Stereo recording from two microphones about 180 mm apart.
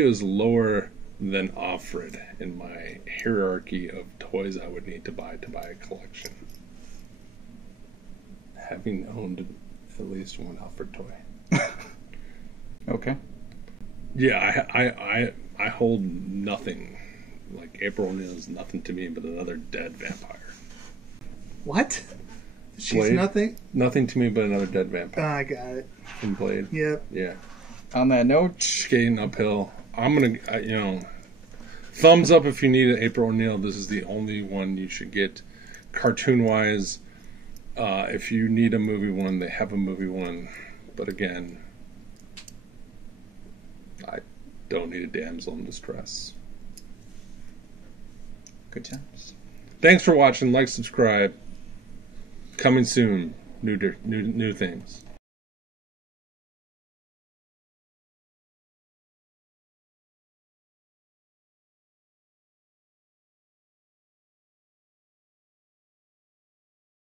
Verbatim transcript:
is lower than Offred in my hierarchy of toys I would need to buy to buy a collection, having owned at least one Offred toy. Okay. Yeah, I, I I I hold nothing. Like, April O'Neil is nothing to me but another dead vampire. What? She's Blade, nothing? Nothing to me but another dead vampire. Ah, I got it. From Blade. Yep. Yeah. On that note, skating uphill. I'm gonna, I, you know, thumbs up if you need an April O'Neil. This is the only one you should get, cartoon-wise. Uh, if you need a movie one, they have a movie one. But again, I don't need a damsel in distress. Good times. Thanks for watching. Like, subscribe. Coming soon. New, new, new things.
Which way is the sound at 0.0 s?
75° right (ahead or behind).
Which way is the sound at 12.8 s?
40° left (ahead or behind).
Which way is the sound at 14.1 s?
65° right (ahead or behind).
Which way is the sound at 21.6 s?
5° right (ahead or behind).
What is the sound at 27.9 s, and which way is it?
Speech, 40° left (ahead or behind).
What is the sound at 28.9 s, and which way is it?
A man's voice, 65° right (ahead or behind).